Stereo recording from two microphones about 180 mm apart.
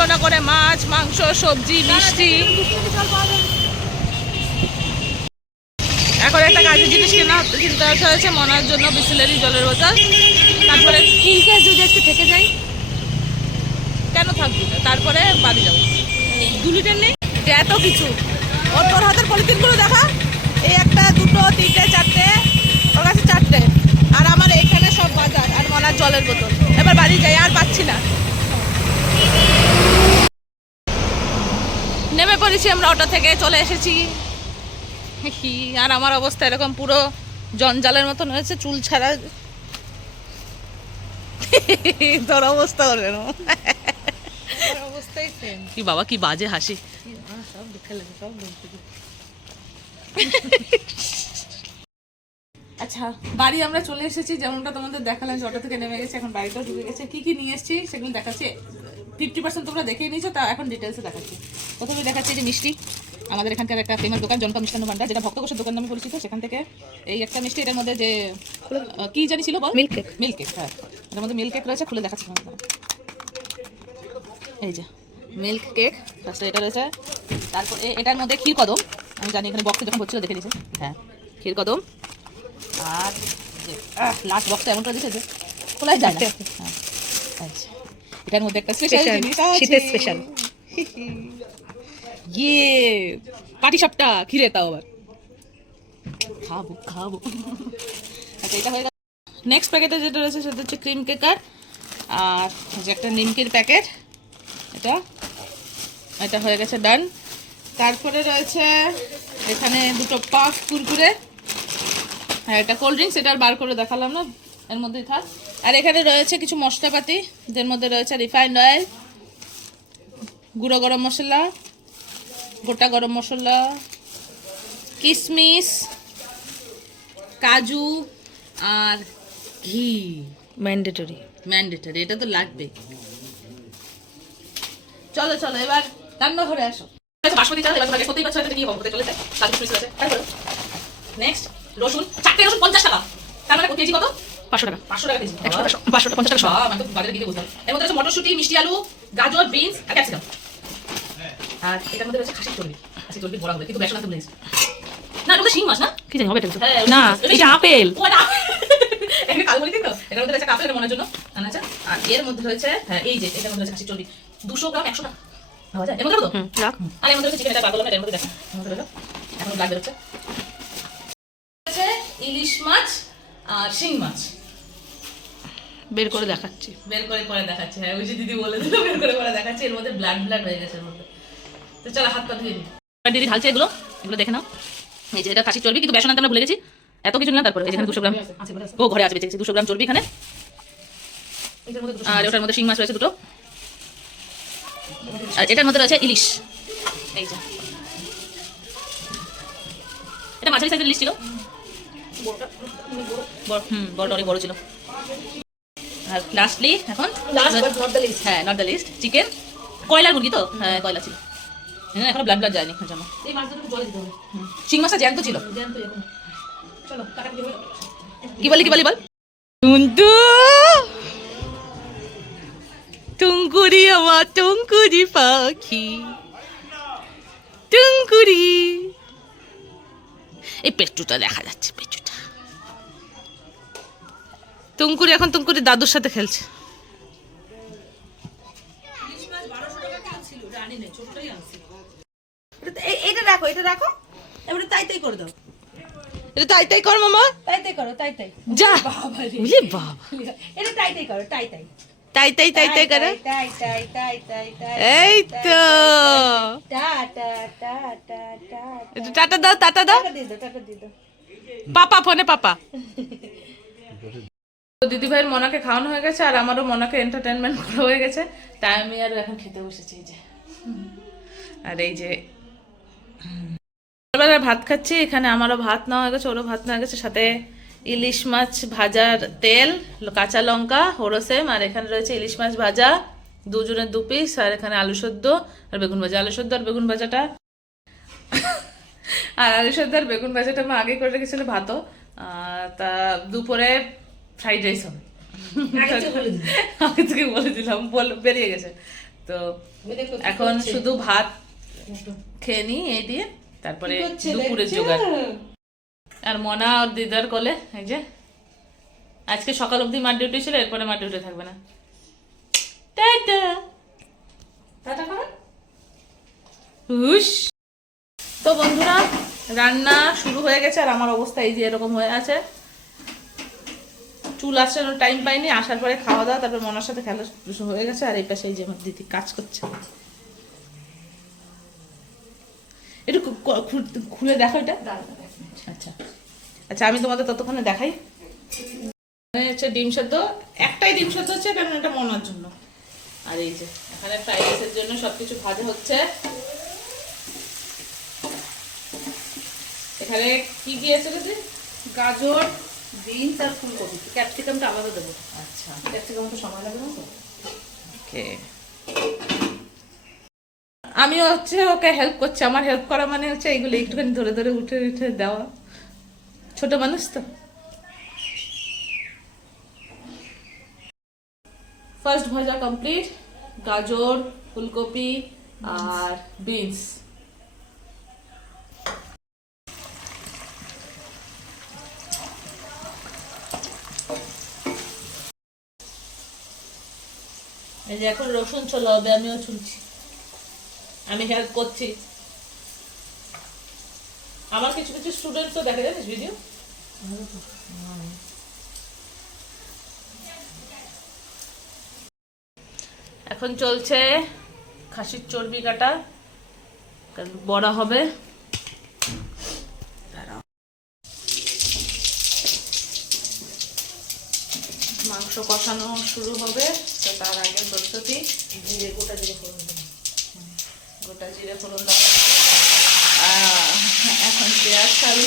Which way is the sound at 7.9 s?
Centre (ahead or behind).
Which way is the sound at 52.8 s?
10° right (ahead or behind).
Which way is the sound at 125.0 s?
45° right (ahead or behind).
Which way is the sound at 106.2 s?
40° right (ahead or behind).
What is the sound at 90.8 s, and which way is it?
A woman's voice, 45° right (ahead or behind).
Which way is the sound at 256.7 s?
20° right (ahead or behind).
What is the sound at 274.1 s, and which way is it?
A woman's voice, 5° left (ahead or behind).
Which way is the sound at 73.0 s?
10° right (ahead or behind).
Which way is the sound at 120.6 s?
55° right (ahead or behind).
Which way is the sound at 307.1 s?
5° left (ahead or behind).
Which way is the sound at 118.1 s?
55° right (ahead or behind).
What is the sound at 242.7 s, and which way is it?
Speech, 10° right (ahead or behind).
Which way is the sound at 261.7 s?
5° left (ahead or behind).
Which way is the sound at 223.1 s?
10° right (ahead or behind).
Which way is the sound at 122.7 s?
55° right (ahead or behind).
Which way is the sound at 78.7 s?
Centre (ahead or behind).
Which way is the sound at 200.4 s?
5° left (ahead or behind).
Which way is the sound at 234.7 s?
Centre (ahead or behind).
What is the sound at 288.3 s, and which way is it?
Cough, 15° left (ahead or behind).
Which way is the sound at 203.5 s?
Centre (ahead or behind).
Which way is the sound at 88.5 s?
40° right (ahead or behind).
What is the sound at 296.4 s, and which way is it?
A woman's voice, 10° left (ahead or behind).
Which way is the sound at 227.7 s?
Centre (ahead or behind).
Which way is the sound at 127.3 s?
60° right (ahead or behind).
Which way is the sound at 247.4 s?
30° right (ahead or behind).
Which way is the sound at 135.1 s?
10° right (ahead or behind).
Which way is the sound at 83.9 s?
20° right (ahead or behind).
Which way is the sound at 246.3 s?
20° left (ahead or behind).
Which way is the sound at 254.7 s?
10° left (ahead or behind).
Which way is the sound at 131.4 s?
55° right (ahead or behind).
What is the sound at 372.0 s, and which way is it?
Speech, 25° right (ahead or behind).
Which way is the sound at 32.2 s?
Centre (ahead or behind).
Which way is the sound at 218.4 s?
5° right (ahead or behind).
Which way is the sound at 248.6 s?
20° left (ahead or behind).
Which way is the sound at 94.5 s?
45° right (ahead or behind).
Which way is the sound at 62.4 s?
55° right (ahead or behind).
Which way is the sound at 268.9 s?
25° right (ahead or behind).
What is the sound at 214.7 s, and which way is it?
Speech, 5° left (ahead or behind).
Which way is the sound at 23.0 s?
15° left (ahead or behind).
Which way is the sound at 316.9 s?
10° left (ahead or behind).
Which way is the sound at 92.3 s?
40° right (ahead or behind).